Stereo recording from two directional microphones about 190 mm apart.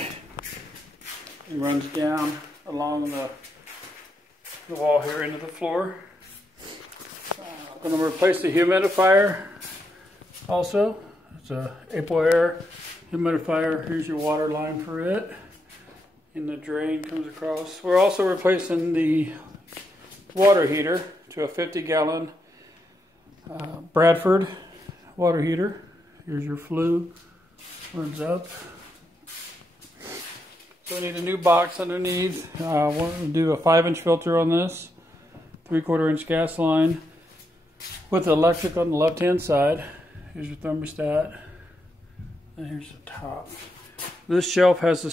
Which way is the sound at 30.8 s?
10° right (ahead or behind).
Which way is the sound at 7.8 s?
15° right (ahead or behind).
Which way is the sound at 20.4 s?
15° right (ahead or behind).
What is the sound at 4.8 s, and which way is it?
Speech, 5° right (ahead or behind).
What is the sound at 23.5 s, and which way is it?
Speech, 10° right (ahead or behind).